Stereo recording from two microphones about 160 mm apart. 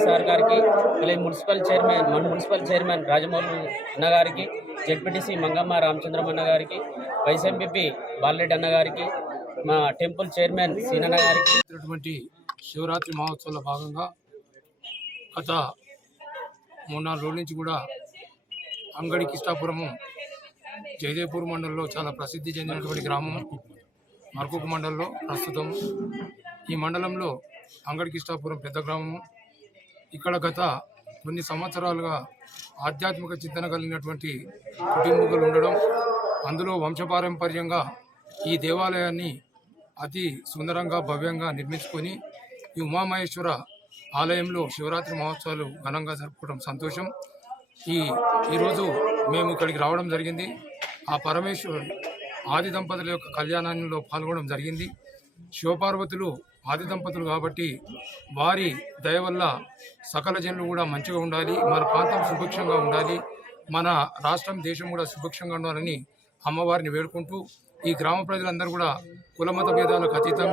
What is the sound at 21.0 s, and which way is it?
A man's voice, 10° right (ahead or behind).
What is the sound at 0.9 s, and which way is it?
A man's voice, 10° right (ahead or behind).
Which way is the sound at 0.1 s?
35° right (ahead or behind).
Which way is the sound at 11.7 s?
5° right (ahead or behind).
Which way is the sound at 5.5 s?
35° right (ahead or behind).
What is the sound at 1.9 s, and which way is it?
A man's voice, 35° right (ahead or behind).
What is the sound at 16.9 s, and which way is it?
A man's voice, 5° right (ahead or behind).